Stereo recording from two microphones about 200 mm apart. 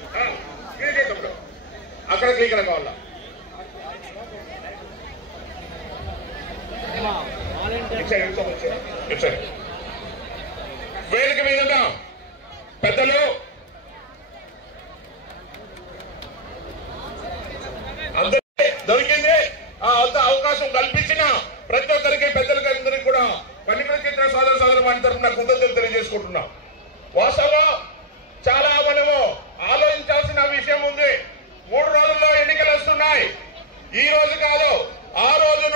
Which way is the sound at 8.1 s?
45° left (ahead or behind).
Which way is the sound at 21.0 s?
40° left (ahead or behind).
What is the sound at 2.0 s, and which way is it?
A man's voice, 60° left (ahead or behind).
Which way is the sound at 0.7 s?
65° left (ahead or behind).